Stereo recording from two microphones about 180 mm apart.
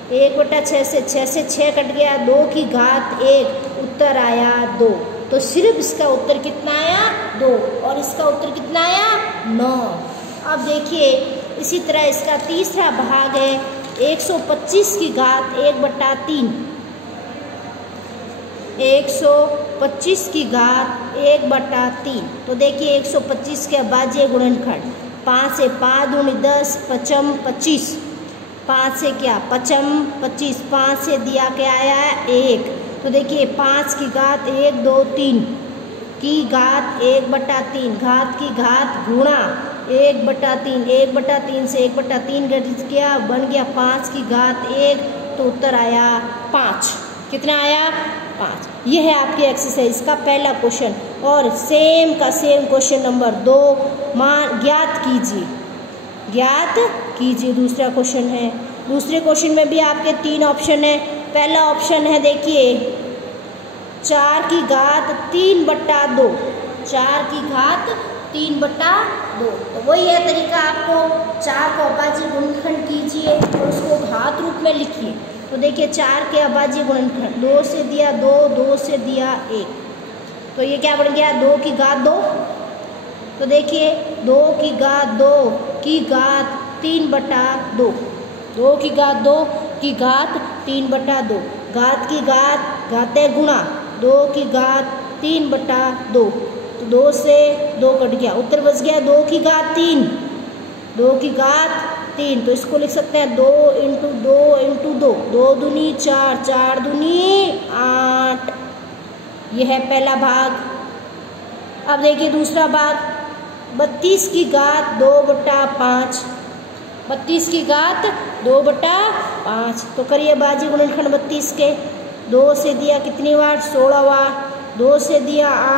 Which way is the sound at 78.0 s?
40° left (ahead or behind).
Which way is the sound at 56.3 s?
35° left (ahead or behind).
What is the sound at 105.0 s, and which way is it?
A woman's voice, 35° left (ahead or behind).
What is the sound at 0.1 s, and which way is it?
A woman's voice, 40° left (ahead or behind).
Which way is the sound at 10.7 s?
35° left (ahead or behind).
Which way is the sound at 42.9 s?
40° left (ahead or behind).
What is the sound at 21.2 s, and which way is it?
A woman's voice, 40° left (ahead or behind).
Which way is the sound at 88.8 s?
30° left (ahead or behind).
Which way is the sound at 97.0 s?
35° left (ahead or behind).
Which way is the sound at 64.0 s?
35° left (ahead or behind).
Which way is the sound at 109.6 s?
30° left (ahead or behind).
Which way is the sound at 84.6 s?
40° left (ahead or behind).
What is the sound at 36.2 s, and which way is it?
A woman's voice, 40° left (ahead or behind).